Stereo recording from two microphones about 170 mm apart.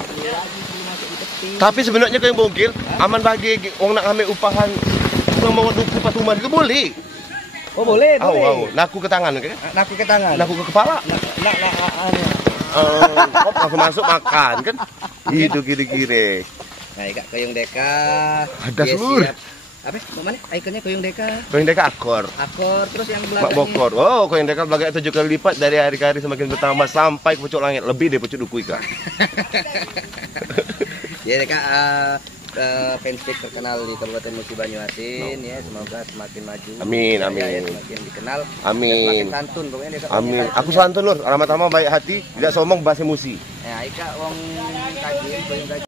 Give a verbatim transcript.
Tapi sebenarnya kalau yang bongkir aman bagi orang nak ambil upahan mau duku patuman itu boleh. Oh boleh, boleh. Oh, oh. Naku ke tangan, okay? Naku ke tangan. Naku ke kepala. Nak, nak, nak, nak. Oh, langsung masuk makan kan? Gitu kiri-kiri. Nah, Kak Koyong Deka. Ada seluruh. Apa? Mau mana? Ikonnya Koyong Deka. Koyong Deka akor. Akor. Terus yang belakang. Mak Bokor. Oh, Koyong Deka belakang tujuh kali lipat dari hari ke hari semakin bertambah sampai ke pucuk langit. Lebih dari pucuk duku Ika. Ya Deka. Uh, Uh, fanspage terkenal di Kabupaten Musi Banyuasin no. Ya semoga semakin maju. Amin amin. Ya, semakin dikenal. Amin. Semakin santun pokoknya dia. Amin. Aku santun lur. Ramah-ramah baik hati, tidak sombong bahasa Musi. Ya, Ika wong kaji, koyong kaji.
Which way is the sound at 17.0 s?
50° left (ahead or behind).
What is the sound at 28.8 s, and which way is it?
Speech, 85° left.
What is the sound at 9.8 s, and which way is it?
Speech, 50° left (ahead or behind).